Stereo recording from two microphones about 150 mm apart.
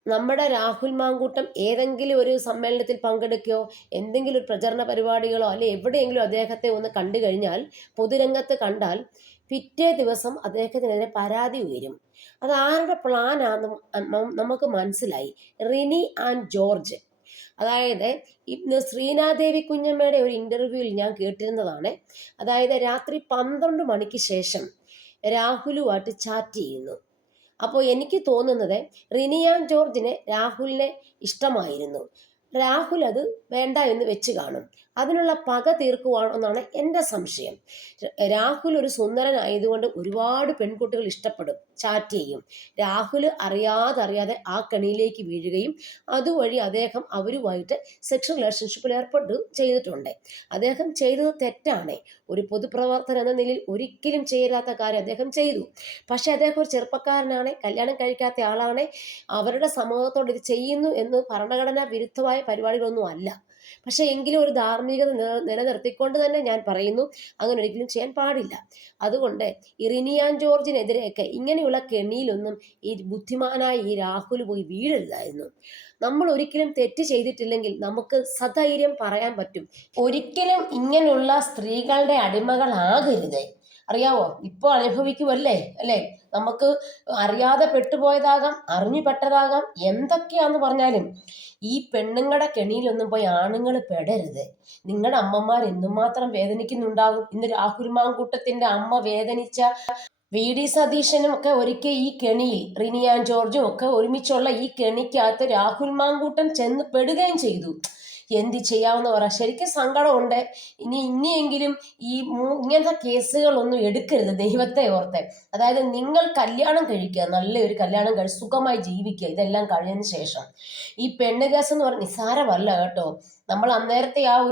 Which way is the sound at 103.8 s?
20° right (ahead or behind).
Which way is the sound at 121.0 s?
25° right (ahead or behind).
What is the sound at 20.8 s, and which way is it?
A woman's voice, 15° right (ahead or behind).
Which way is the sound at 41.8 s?
25° right (ahead or behind).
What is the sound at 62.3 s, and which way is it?
Speech, 20° right (ahead or behind).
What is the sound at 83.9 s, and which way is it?
Speech, 30° right (ahead or behind).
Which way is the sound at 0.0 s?
15° right (ahead or behind).